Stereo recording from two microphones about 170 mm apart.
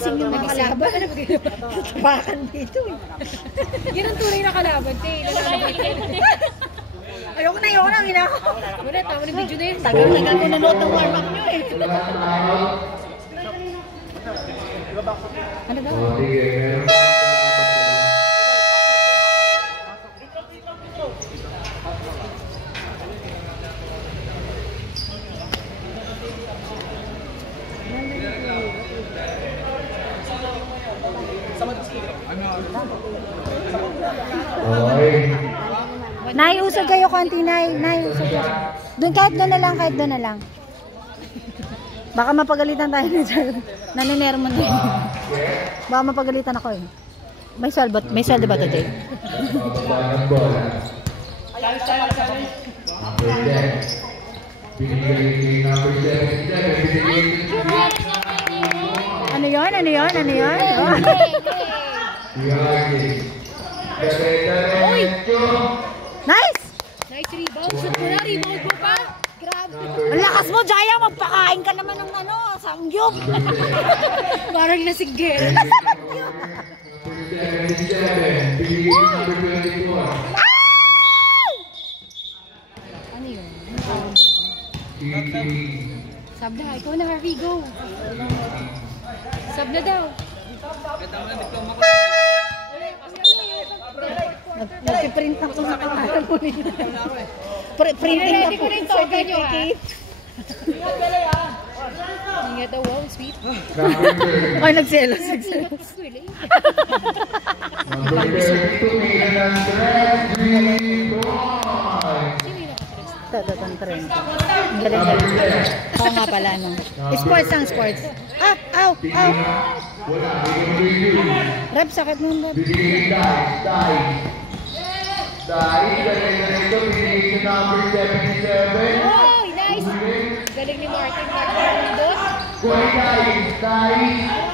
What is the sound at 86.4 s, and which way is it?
A woman's voice, 55° left (ahead or behind).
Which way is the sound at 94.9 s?
55° left (ahead or behind).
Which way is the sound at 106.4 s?
10° right (ahead or behind).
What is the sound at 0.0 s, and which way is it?
A woman's voice, 55° left (ahead or behind).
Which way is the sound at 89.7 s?
65° left (ahead or behind).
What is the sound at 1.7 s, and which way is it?
Speech, 50° left (ahead or behind).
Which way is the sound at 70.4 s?
35° left (ahead or behind).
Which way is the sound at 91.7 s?
20° left (ahead or behind).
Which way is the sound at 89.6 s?
70° left (ahead or behind).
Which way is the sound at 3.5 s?
60° left (ahead or behind).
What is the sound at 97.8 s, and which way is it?
A woman's voice, 50° left (ahead or behind).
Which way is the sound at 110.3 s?
30° right (ahead or behind).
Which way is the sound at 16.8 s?
25° right (ahead or behind).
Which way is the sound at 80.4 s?
20° left (ahead or behind).